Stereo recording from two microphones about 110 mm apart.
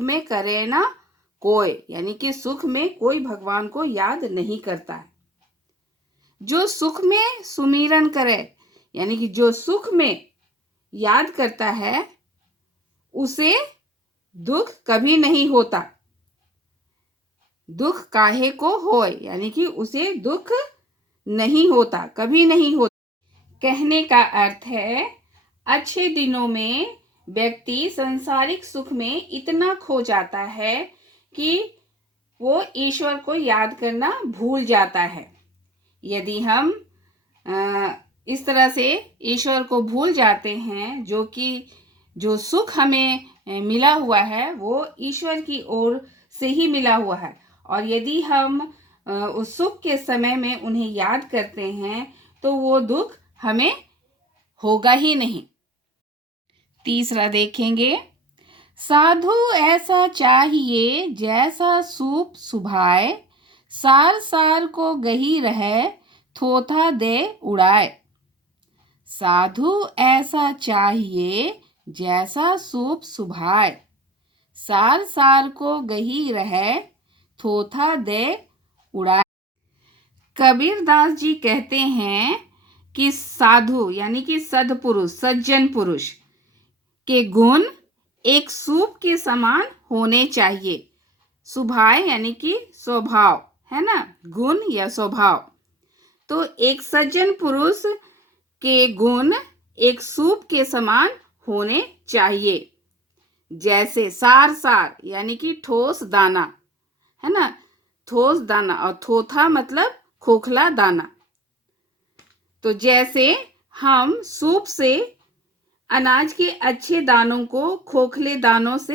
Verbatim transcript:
में करे ना कोई, यानी कि सुख में कोई भगवान को याद नहीं करता है। जो सुख में सुमिरन करे, यानी कि जो सुख में याद करता है उसे दुख कभी नहीं होता। दुख काहे को होय, यानी कि उसे दुख नहीं होता, कभी नहीं होता। कहने का अर्थ है अच्छे दिनों में व्यक्ति संसारिक सुख में इतना खो जाता है कि वो ईश्वर को याद करना भूल जाता है। यदि हम आ, इस तरह से ईश्वर को भूल जाते हैं, जो कि जो सुख हमें मिला हुआ है वो ईश्वर की ओर से ही मिला हुआ है, और यदि हम उस सुख के समय में उन्हें याद करते हैं तो वो दुख हमें होगा ही नहीं। तीसरा देखेंगे, साधु ऐसा चाहिए जैसा सूप सुभाए, सार सार को गही रहे थोथा दे उड़ाए। साधु ऐसा चाहिए जैसा सूप सुभाए, सार सार को गही रहे थोथा दे उड़ाए। कबीरदास जी कहते हैं कि साधु यानी कि सद्पुरुष, सज्जन पुरुष के गुण एक सूप के समान होने चाहिए। सुभाव यानी कि स्वभाव है ना, गुण या स्वभाव। तो एक सज्जन पुरुष के गुण एक सूप के समान होने चाहिए। जैसे सार सार यानी कि ठोस दाना है ना, ठोस दाना, और थोथा मतलब खोखला दाना। तो जैसे हम सूप से अनाज के अच्छे दानों को खोखले दानों से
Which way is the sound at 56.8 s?
55° right (ahead or behind).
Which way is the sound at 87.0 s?
40° right (ahead or behind).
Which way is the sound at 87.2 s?
30° right (ahead or behind).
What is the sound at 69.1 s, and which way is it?
Speech, 50° right (ahead or behind).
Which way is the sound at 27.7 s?
30° right (ahead or behind).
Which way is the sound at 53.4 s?
35° right (ahead or behind).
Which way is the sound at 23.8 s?
35° right (ahead or behind).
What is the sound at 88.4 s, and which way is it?
Speech, 25° right (ahead or behind).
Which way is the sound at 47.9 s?
35° right (ahead or behind).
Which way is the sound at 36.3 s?
35° right (ahead or behind).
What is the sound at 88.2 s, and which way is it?
A woman's voice, 45° right (ahead or behind).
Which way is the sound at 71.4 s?
50° right (ahead or behind).